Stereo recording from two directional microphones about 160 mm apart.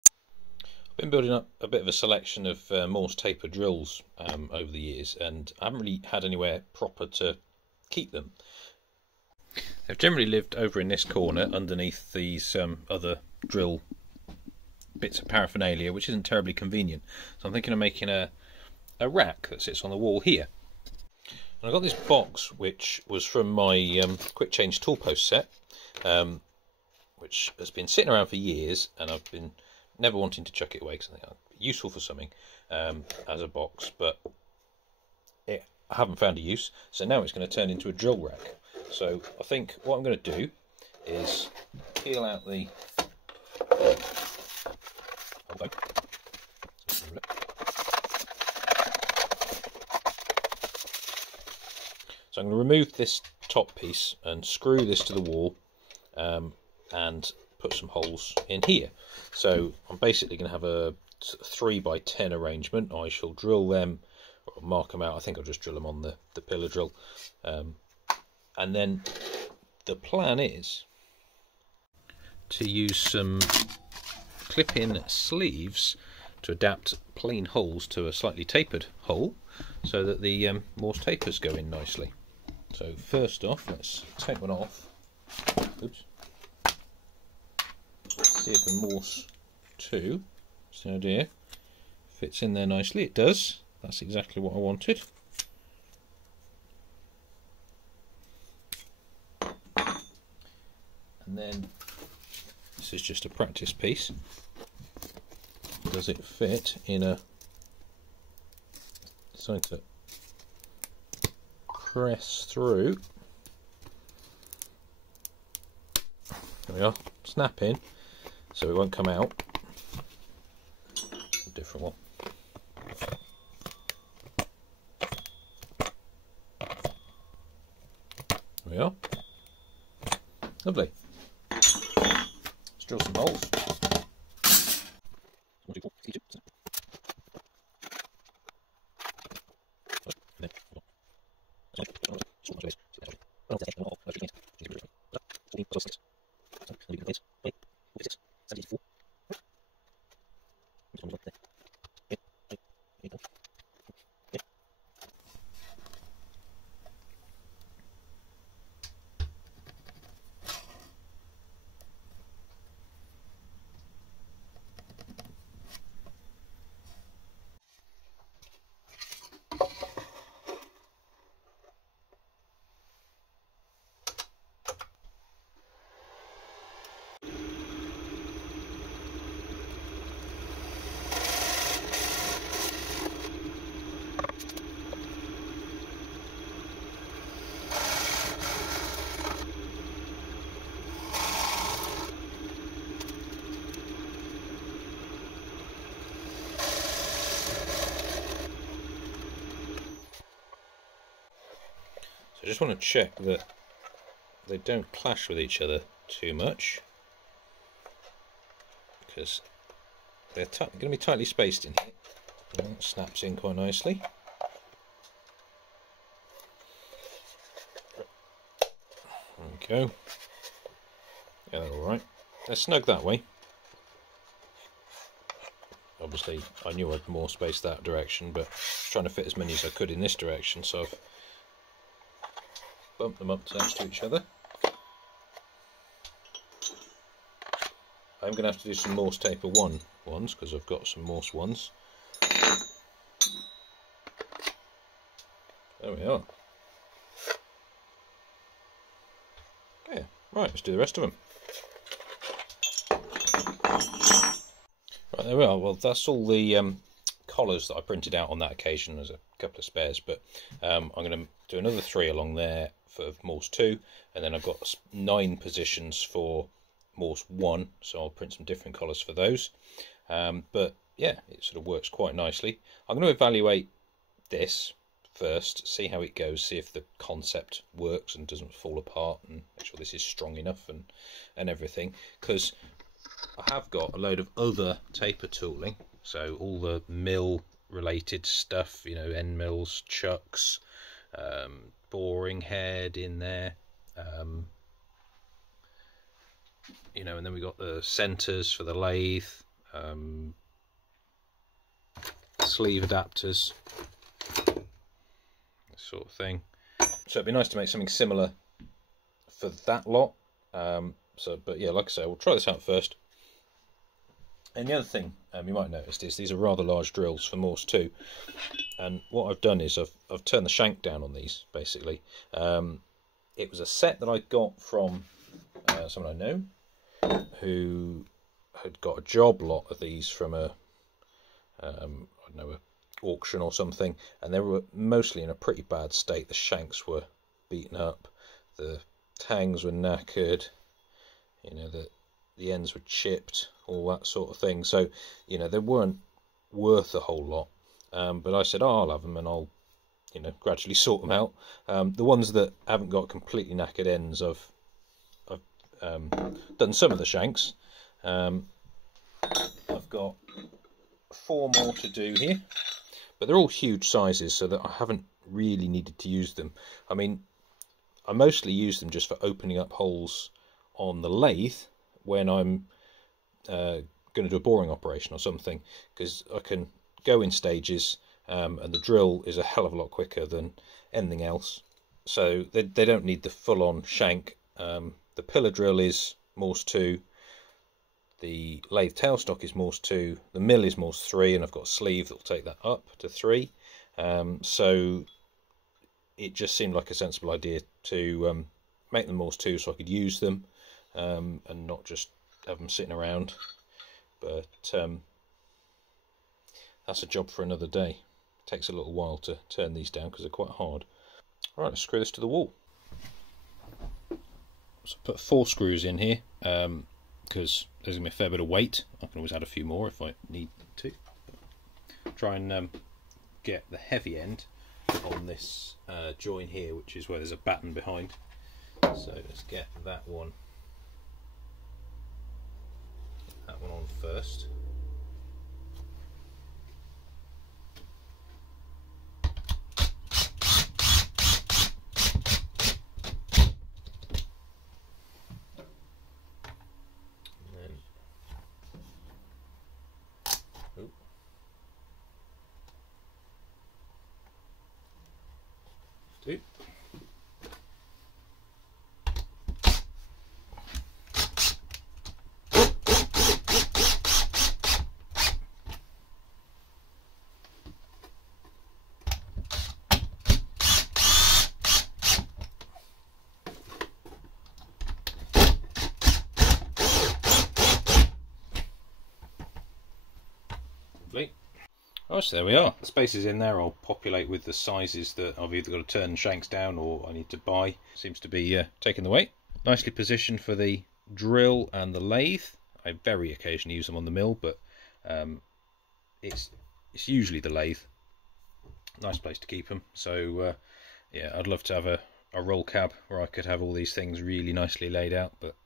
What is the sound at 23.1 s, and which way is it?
Speech, 40° right (ahead or behind).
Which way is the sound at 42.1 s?
20° right (ahead or behind).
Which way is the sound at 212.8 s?
55° right (ahead or behind).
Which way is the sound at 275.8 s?
40° right (ahead or behind).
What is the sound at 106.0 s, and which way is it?
Speech, 30° right (ahead or behind).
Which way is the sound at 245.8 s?
45° right (ahead or behind).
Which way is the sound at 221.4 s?
45° right (ahead or behind).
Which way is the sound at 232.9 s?
40° right (ahead or behind).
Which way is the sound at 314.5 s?
25° right (ahead or behind).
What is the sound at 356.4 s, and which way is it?
Speech, 40° right (ahead or behind).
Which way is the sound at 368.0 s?
35° right (ahead or behind).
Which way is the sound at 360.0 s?
10° right (ahead or behind).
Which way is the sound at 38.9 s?
45° right (ahead or behind).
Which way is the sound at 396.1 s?
45° right (ahead or behind).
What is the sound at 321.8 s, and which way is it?
Speech, 35° right (ahead or behind).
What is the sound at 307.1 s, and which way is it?
Speech, 15° right (ahead or behind).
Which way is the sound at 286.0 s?
5° left (ahead or behind).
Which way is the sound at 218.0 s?
35° right (ahead or behind).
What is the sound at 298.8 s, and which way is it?
Speech, centre (ahead or behind).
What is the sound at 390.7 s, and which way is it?
Speech, 35° right (ahead or behind).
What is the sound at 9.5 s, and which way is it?
Speech, centre (ahead or behind).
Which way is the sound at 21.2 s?
40° right (ahead or behind).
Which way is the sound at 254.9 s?
30° right (ahead or behind).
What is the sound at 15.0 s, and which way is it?
Speech, 10° right (ahead or behind).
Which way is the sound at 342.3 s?
35° right (ahead or behind).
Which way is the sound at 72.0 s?
10° right (ahead or behind).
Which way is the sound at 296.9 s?
10° left (ahead or behind).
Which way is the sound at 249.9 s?
45° right (ahead or behind).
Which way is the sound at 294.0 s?
20° left (ahead or behind).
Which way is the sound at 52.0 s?
35° right (ahead or behind).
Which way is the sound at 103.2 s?
45° right (ahead or behind).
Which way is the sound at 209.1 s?
50° right (ahead or behind).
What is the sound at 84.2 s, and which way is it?
Speech, 30° right (ahead or behind).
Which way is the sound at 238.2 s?
35° right (ahead or behind).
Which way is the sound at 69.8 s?
40° right (ahead or behind).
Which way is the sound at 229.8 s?
45° right (ahead or behind).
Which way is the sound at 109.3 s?
25° right (ahead or behind).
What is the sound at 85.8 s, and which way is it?
Speech, 30° right (ahead or behind).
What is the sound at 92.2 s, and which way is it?
Speech, 45° right (ahead or behind).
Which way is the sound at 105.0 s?
5° right (ahead or behind).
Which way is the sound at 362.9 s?
40° right (ahead or behind).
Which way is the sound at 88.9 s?
25° right (ahead or behind).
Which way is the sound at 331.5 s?
40° right (ahead or behind).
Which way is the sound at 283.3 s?
25° right (ahead or behind).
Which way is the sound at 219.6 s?
45° right (ahead or behind).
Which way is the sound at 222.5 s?
45° right (ahead or behind).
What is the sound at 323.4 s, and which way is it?
Speech, 50° right (ahead or behind).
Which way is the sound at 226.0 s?
45° right (ahead or behind).